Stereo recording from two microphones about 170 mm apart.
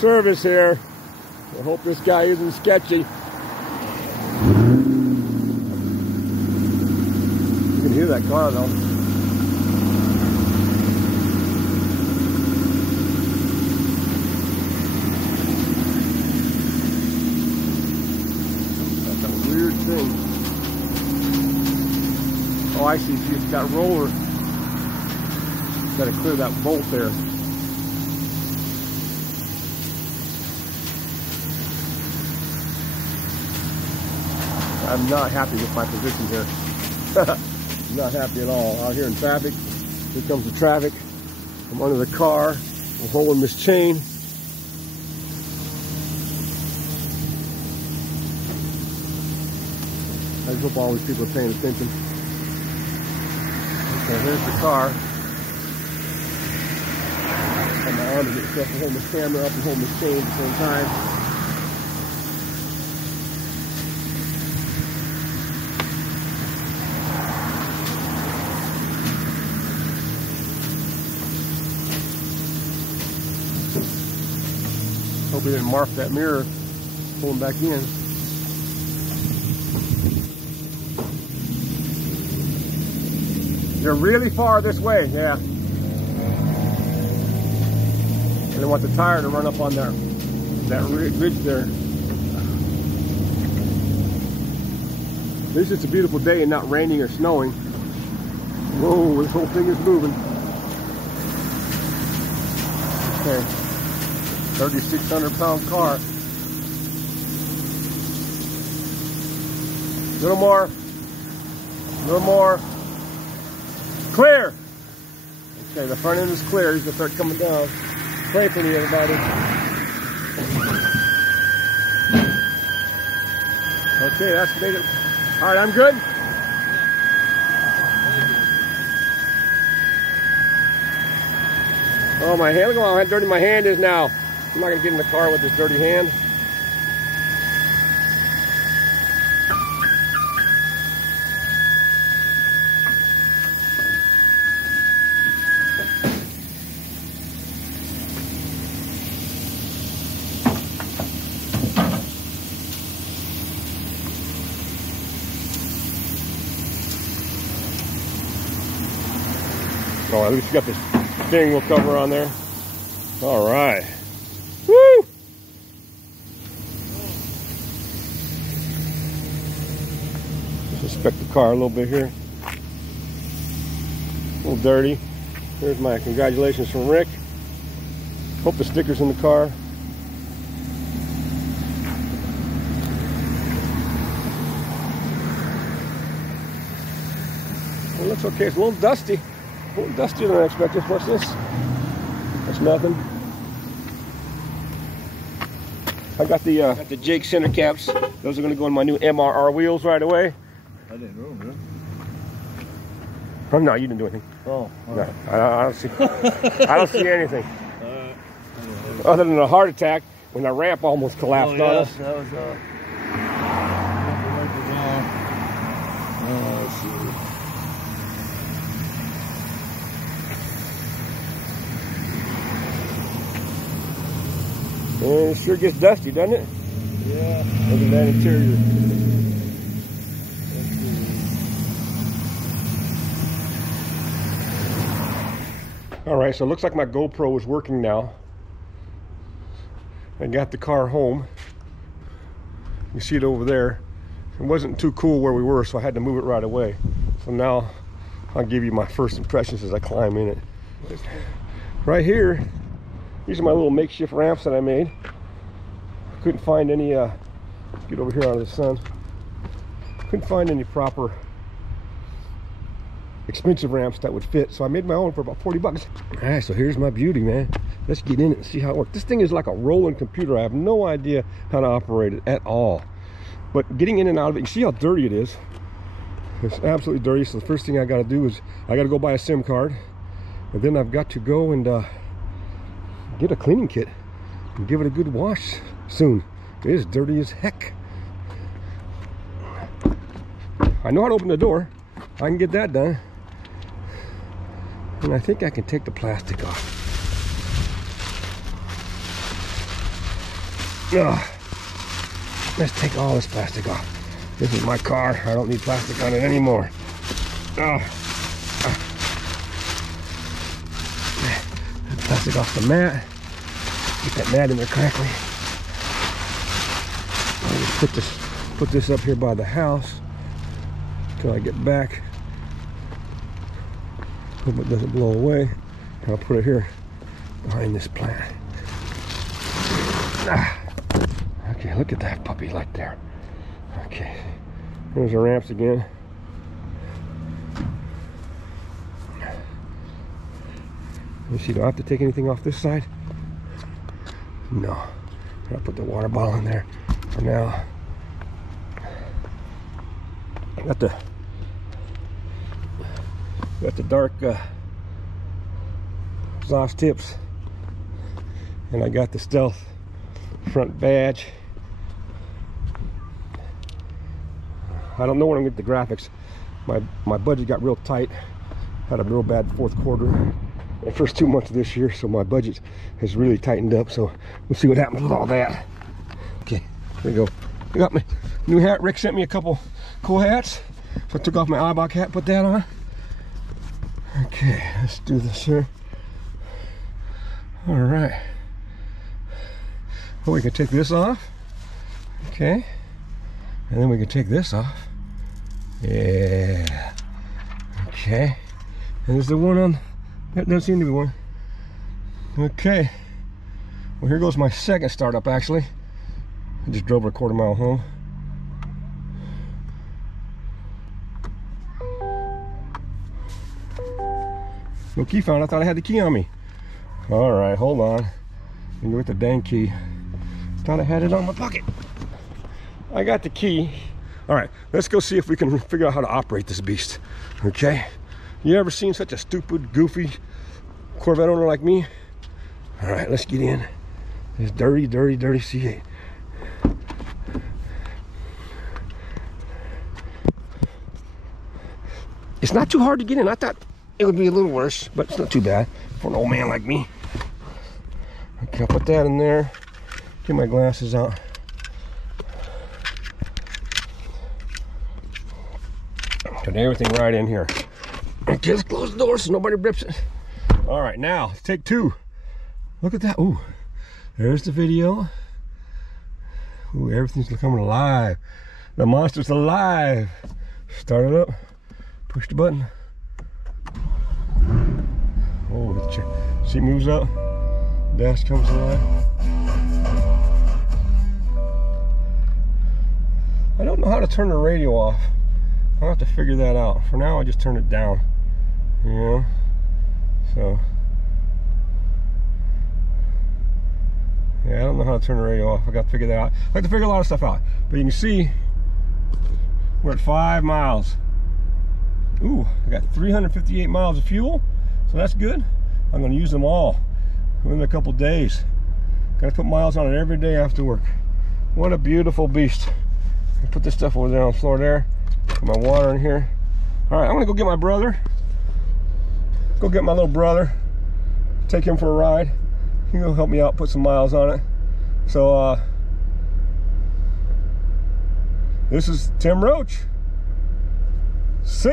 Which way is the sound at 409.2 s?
Centre (ahead or behind).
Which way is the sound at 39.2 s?
20° left (ahead or behind).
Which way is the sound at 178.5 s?
Centre (ahead or behind).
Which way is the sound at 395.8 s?
Centre (ahead or behind).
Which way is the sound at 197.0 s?
Centre (ahead or behind).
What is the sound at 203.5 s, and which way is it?
Speech, 15° left (ahead or behind).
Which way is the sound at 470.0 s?
Centre (ahead or behind).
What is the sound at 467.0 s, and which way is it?
Speech, centre (ahead or behind).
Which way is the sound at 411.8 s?
Centre (ahead or behind).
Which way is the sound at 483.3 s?
Centre (ahead or behind).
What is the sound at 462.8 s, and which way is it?
Speech, centre (ahead or behind).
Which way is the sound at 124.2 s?
15° left (ahead or behind).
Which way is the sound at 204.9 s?
25° left (ahead or behind).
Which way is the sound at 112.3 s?
20° left (ahead or behind).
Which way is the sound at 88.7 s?
5° left (ahead or behind).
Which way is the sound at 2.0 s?
30° left (ahead or behind).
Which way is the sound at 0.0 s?
30° left (ahead or behind).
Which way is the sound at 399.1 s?
Centre (ahead or behind).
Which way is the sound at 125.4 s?
25° left (ahead or behind).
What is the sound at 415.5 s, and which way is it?
Speech, centre (ahead or behind).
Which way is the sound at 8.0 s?
10° left (ahead or behind).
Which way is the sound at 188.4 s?
Centre (ahead or behind).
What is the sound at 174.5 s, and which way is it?
Speech, centre (ahead or behind).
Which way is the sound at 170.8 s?
Centre (ahead or behind).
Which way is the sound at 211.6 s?
40° right (ahead or behind).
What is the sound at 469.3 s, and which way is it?
Speech, 20° left (ahead or behind).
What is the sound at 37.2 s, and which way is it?
Speech, 15° left (ahead or behind).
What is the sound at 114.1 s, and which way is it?
Speech, 20° left (ahead or behind).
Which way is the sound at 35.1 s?
10° left (ahead or behind).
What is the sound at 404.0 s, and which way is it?
Speech, centre (ahead or behind).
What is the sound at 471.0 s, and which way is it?
Speech, 15° left (ahead or behind).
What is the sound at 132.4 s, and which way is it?
Speech, 10° left (ahead or behind).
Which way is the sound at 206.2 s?
55° right (ahead or behind).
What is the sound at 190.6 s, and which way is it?
Speech, 20° left (ahead or behind).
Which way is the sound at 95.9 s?
20° left (ahead or behind).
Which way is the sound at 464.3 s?
Centre (ahead or behind).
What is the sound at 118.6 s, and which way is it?
Speech, 90° left.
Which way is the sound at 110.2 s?
25° left (ahead or behind).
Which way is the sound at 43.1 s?
25° left (ahead or behind).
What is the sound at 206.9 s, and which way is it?
Speech, 50° right (ahead or behind).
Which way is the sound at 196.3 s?
15° left (ahead or behind).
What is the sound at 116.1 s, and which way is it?
Speech, 10° left (ahead or behind).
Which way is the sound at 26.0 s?
5° left (ahead or behind).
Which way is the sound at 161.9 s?
5° left (ahead or behind).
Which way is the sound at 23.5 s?
5° left (ahead or behind).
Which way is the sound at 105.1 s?
Centre (ahead or behind).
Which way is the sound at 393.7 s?
Centre (ahead or behind).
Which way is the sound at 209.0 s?
5° right (ahead or behind).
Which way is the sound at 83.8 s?
20° left (ahead or behind).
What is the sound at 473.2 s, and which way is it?
Vehicle, centre (ahead or behind).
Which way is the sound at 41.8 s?
5° left (ahead or behind).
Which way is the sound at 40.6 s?
20° left (ahead or behind).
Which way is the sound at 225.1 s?
15° right (ahead or behind).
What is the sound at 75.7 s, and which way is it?
Speech, 10° left (ahead or behind).